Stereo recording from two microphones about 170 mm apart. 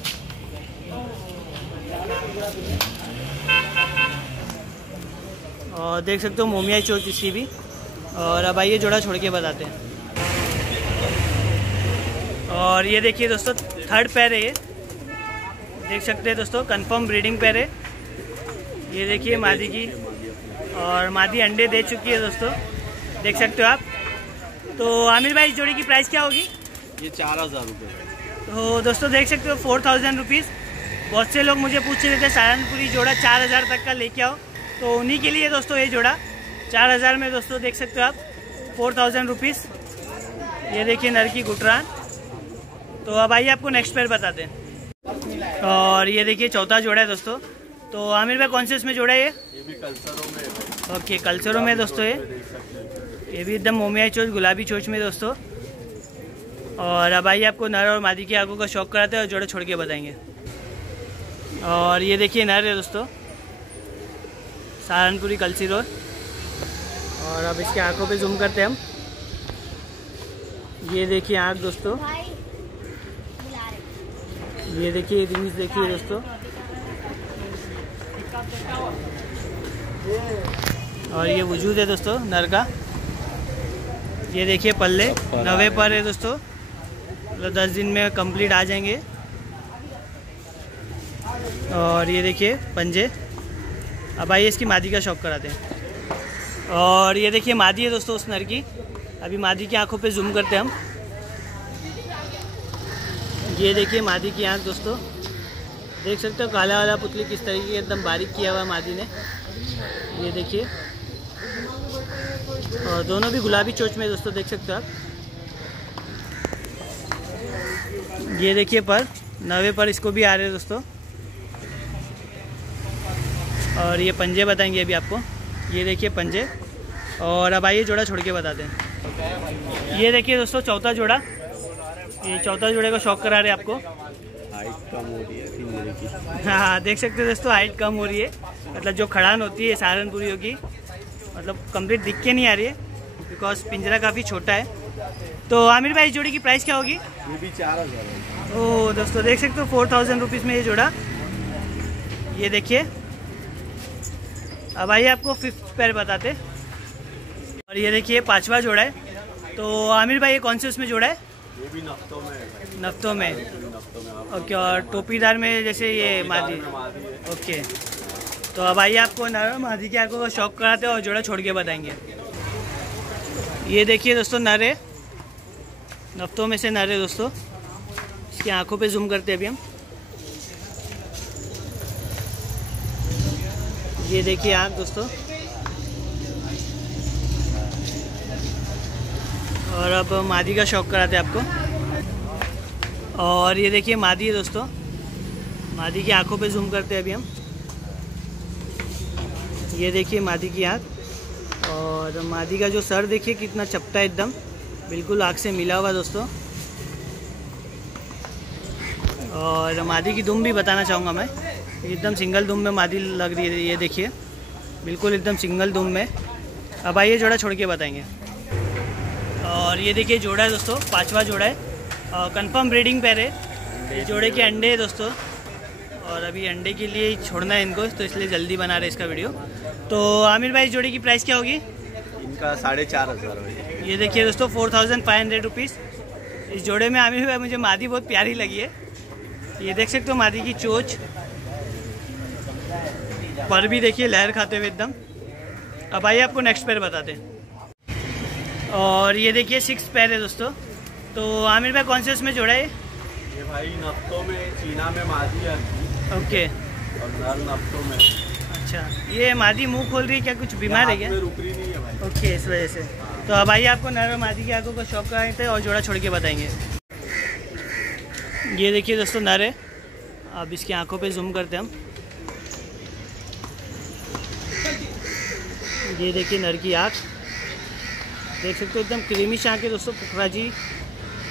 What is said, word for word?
और देख सकते हो मोमिया चोच इसकी भी। और अब आइए जोड़ा छोड़ के बताते हैं। और ये देखिए दोस्तों थर्ड पैर है, ये देख सकते हैं दोस्तों कंफर्म ब्रीडिंग पैर है। ये देखिए मादी की, और मादी अंडे दे चुकी है दोस्तों, देख सकते हो आप। तो आमिर भाई इस जोड़ी की प्राइस क्या होगी? ये चार हज़ार रुपये। तो दोस्तों देख सकते हो फोर थाउजेंड रुपीज़। बहुत से लोग मुझे पूछ रहे थे सहारनपुरी जोड़ा चार हज़ार तक का लेके आओ, तो उन्हीं के लिए दोस्तों ये जोड़ा चार हज़ार में दोस्तों देख सकते हो आप, फोर थाउजेंड रुपीज़। ये देखिए नर की गुटरान। तो अब आइए आपको नेक्स्ट पेयर बताते हैं। और ये देखिए चौथा जोड़ा है दोस्तों। तो आमिर भाई कौन से इसमें जोड़ा है ये? ये भी कल्चरों में। ओके कल्चरों में दोस्तों ये ये भी एकदम मोमिया चोच गुलाबी चोच में दोस्तों। और अब आइए आपको नर और मादी की आंखों का शौक कराते हैं और जोड़ा छोड़ के बताएंगे। और ये देखिए नर है दोस्तों, सहारनपुरी कल्चरों। और अब इसकी आंखों पे जूम करते हैं हम। ये देखिए आँख दोस्तों, ये देखिए रिंग्स देखिए दोस्तों। और ये वजूद है दोस्तों नर का। ये देखिए पल्ले नवे पर है दोस्तों, मतलब दस दिन में कंप्लीट आ जाएंगे। और ये देखिए पंजे। अब आइए इसकी मादी का शौक कराते हैं। और ये देखिए मादी है दोस्तों उस नर की। अभी मादी की आंखों पे जूम करते हैं हम। ये देखिए मादी की आंख दोस्तों, देख सकते हो काला वाला पुतली किस तरीके के एकदम बारीक किया हुआ मादी ने। ये देखिए, और दोनों भी गुलाबी चोच में दोस्तों देख सकते हो आप। ये देखिए पर नवे पर इसको भी आ रहे हैं दोस्तों। और ये पंजे बताएंगे अभी आपको। ये देखिए पंजे। और अब आइए जोड़ा छोड़ के बताते हैं। ये देखिए दोस्तों चौथा जोड़ा, ये चौथा जोड़े का शौक करा रहे हैं आपको। हाइट कम हो रही है। हाँ देख सकते हो दोस्तों हाइट कम हो रही है, मतलब जो खड़ान होती है सहारनपुरियों की, मतलब कंप्लीट दिख के नहीं आ रही है बिकॉज पिंजरा काफ़ी छोटा है। तो आमिर भाई इस जोड़ी की प्राइस क्या होगी? ये भी चार हज़ार। ओह दोस्तों देख सकते हो फोर थाउजेंड रुपीज़ में ये जोड़ा। ये देखिए। अब आइए आपको फिफ्थ पैर बताते। और ये देखिए पांचवा जोड़ा है। तो आमिर भाई ये कौन से उसमें जोड़ा है? ये भी नफ्तों में। नफ्तों में, नफ्तों में ओके। और टोपीदार में जैसे ये मादी। ओके तो अब आइए आपको नर मादी की आंखों का शौक कराते हैं और जोड़ा छोड़ के बताएंगे। ये देखिए दोस्तों नर है, नफ्तों में से नर है दोस्तों। इसकी आंखों पे जूम करते हैं अभी हम। ये देखिए आंख दोस्तों। और अब मादी का शौक कराते हैं आपको। और ये देखिए मादी है दोस्तों, मादी की आंखों पे जूम करते हैं अभी हम। ये देखिए मादी की आँख। और मादी का जो सर देखिए कितना चपटा है, एकदम बिल्कुल आँख से मिला हुआ दोस्तों। और मादी की दुम भी बताना चाहूँगा मैं, एकदम सिंगल दुम में मादी लग रही है। ये देखिए बिल्कुल एकदम सिंगल दुम में। अब आइए जोड़ा छोड़ के बताएंगे। और ये देखिए जोड़ा है दोस्तों, पांचवा जोड़ा है, कंफर्म ब्रीडिंग पैर है। ये जोड़े के अंडे है दोस्तों, और अभी अंडे के लिए छोड़ना है इनको, तो इसलिए जल्दी बना रहे इसका वीडियो। तो आमिर भाई इस जोड़ी की प्राइस क्या होगी? इनका साढ़े चार हज़ार। ये देखिए दोस्तों four thousand five hundred rupees इस जोड़े में। आमिर भाई मुझे मादी बहुत प्यारी लगी है। ये देख सकते हो मादी की चोच, पर भी देखिए लहर खाते हुए एकदम। अब आइए आपको नेक्स्ट पैर बताते हैं। और ये देखिए सिक्स पैर है दोस्तों। तो आमिर भाई कौन से उसमें जोड़ा है? ये भाई नफ्तों में, चीना में मादी है। ओके। और नर नफ्तों में। अच्छा, ये मादी मुंह खोल रही है क्या, कुछ बीमार है क्या? रुक रही नहीं है भाई। ओके इस वजह से। तो अब आइए आपको नर और मादी की आंखों का शौक कराते हैं और जोड़ा छोड़ के बताएंगे। ये देखिए दोस्तों नर है। अब इसकी आंखों पे जूम करते हैं हम। ये देखिए नर की आँख, देख सकते हो एकदम क्रीमी आँख है दोस्तों, पुखराजी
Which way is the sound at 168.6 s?
5° left (ahead or behind).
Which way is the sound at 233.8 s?
5° right (ahead or behind).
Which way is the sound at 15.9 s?
5° left (ahead or behind).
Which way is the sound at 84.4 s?
5° left (ahead or behind).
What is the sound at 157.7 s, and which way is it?
Speech, 5° left (ahead or behind).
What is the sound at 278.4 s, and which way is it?
Speech, 20° left (ahead or behind).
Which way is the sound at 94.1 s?
10° left (ahead or behind).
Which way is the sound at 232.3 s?
20° left (ahead or behind).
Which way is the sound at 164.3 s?
10° left (ahead or behind).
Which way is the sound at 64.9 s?
5° right (ahead or behind).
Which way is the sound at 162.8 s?
5° left (ahead or behind).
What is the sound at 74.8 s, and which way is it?
Speech, 15° left (ahead or behind).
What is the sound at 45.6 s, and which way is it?
Speech, 10° left (ahead or behind).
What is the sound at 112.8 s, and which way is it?
Speech, 5° left (ahead or behind).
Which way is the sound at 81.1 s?
10° right (ahead or behind).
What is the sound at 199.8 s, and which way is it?
Speech, 5° left (ahead or behind).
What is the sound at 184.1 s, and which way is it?
Speech, 10° left (ahead or behind).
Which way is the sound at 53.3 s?
10° left (ahead or behind).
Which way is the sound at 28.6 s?
5° left (ahead or behind).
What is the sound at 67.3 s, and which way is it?
Speech, 5° right (ahead or behind).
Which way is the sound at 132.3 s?
10° right (ahead or behind).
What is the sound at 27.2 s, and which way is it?
Speech, 50° left (ahead or behind).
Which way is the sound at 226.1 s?
Centre (ahead or behind).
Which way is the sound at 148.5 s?
5° left (ahead or behind).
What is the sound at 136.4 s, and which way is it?
Speech, 5° right (ahead or behind).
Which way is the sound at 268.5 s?
Centre (ahead or behind).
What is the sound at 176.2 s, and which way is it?
Speech, 5° right (ahead or behind).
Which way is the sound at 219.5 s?
Centre (ahead or behind).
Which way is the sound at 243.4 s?
5° right (ahead or behind).